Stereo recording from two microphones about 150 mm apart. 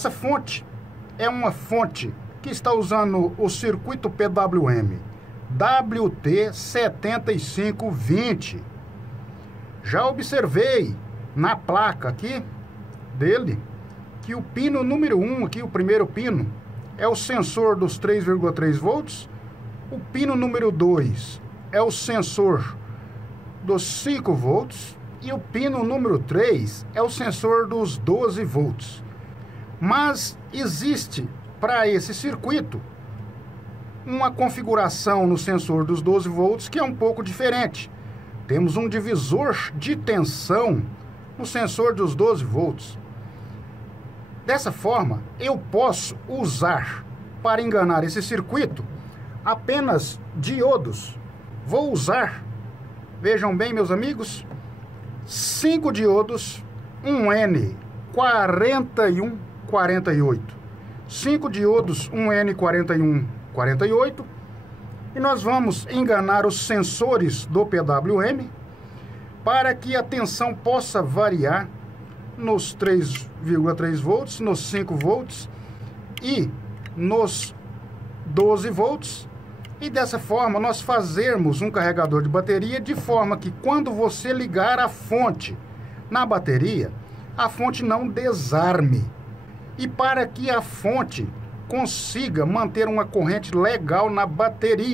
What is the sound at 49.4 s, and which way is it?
A man's voice, 20° left (ahead or behind).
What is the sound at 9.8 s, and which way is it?
Speech, 5° left (ahead or behind).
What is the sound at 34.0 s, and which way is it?
Speech, 5° left (ahead or behind).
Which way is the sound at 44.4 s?
Centre (ahead or behind).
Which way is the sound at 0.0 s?
5° left (ahead or behind).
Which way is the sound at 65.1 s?
10° left (ahead or behind).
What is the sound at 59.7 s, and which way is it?
Speech, centre (ahead or behind).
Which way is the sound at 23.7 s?
5° left (ahead or behind).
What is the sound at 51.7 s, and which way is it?
Speech, centre (ahead or behind).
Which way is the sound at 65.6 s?
Centre (ahead or behind).